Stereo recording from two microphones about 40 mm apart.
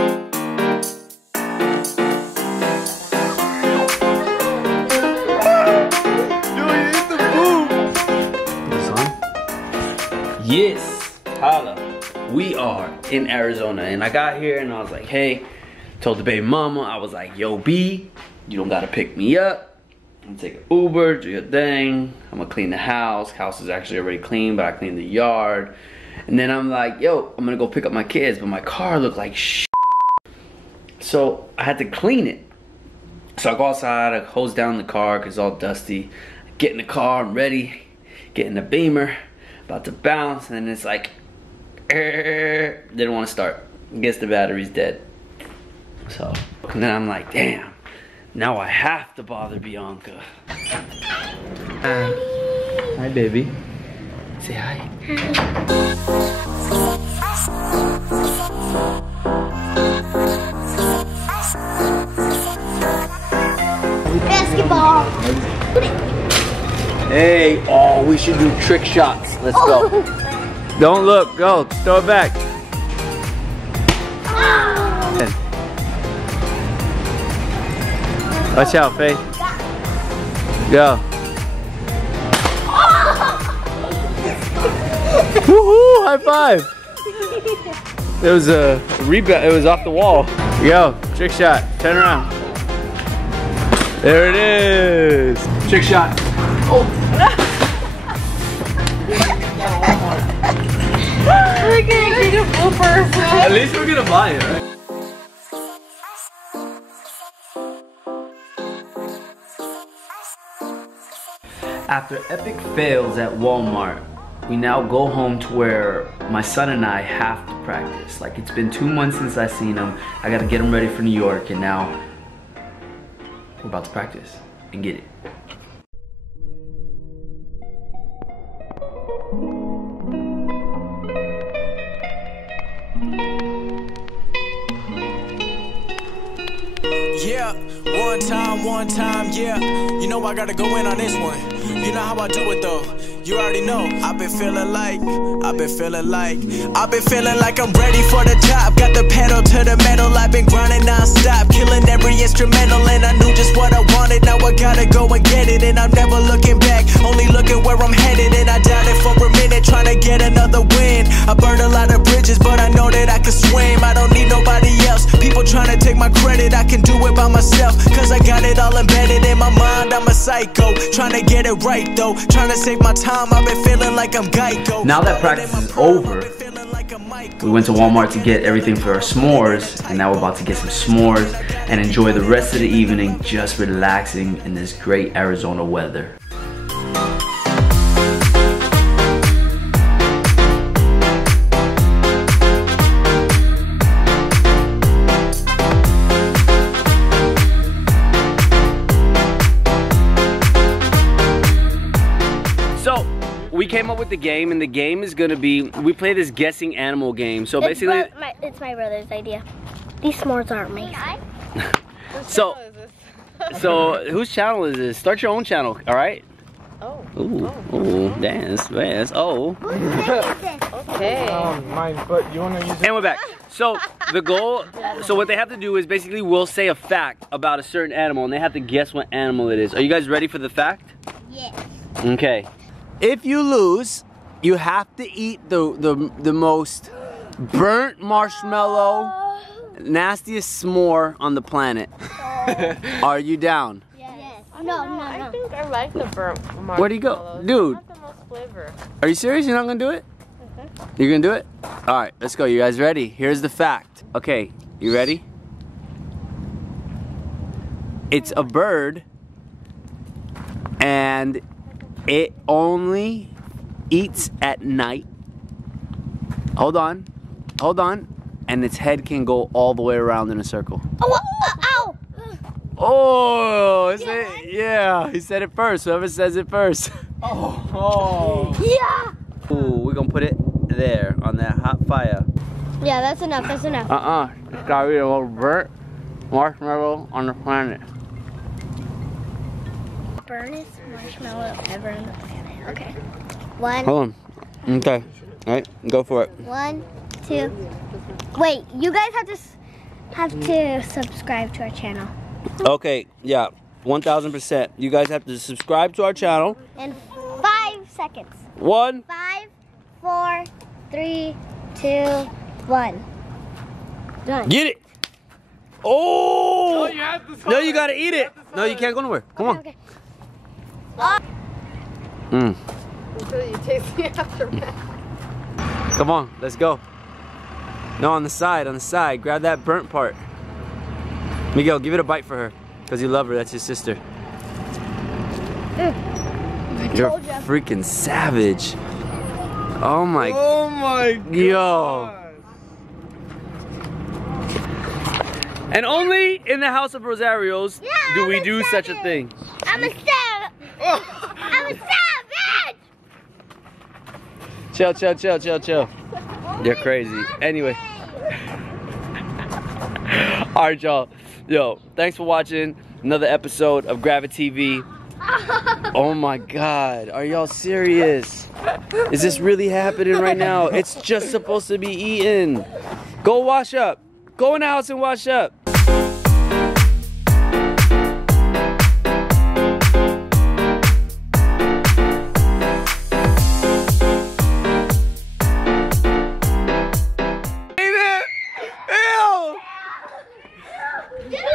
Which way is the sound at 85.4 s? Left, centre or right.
Centre.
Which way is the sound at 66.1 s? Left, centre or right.
Right.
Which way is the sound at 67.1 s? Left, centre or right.
Centre.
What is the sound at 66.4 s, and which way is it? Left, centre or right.
Music, centre.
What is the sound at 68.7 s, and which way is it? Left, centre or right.
Speech, centre.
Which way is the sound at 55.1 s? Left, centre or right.
Centre.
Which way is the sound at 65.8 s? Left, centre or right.
Centre.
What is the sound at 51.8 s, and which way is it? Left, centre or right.
A woman's voice, centre.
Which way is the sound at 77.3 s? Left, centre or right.
Centre.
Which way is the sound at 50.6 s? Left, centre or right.
Centre.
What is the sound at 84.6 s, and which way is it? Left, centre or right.
Music, centre.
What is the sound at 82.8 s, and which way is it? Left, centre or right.
Music, centre.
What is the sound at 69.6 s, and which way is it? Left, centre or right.
Speech, centre.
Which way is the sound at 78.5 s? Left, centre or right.
Centre.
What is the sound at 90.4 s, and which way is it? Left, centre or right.
Speech, centre.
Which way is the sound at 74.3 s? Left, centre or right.
Centre.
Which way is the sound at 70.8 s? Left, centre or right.
Centre.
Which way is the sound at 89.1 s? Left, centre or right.
Centre.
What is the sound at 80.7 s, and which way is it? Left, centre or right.
Speech, centre.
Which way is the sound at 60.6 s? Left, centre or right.
Centre.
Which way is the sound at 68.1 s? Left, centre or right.
Right.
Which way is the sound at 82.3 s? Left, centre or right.
Centre.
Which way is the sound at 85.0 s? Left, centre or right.
Centre.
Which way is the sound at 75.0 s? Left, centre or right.
Centre.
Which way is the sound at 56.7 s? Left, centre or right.
Centre.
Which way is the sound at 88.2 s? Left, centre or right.
Centre.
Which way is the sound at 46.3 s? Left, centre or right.
Centre.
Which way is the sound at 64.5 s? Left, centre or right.
Centre.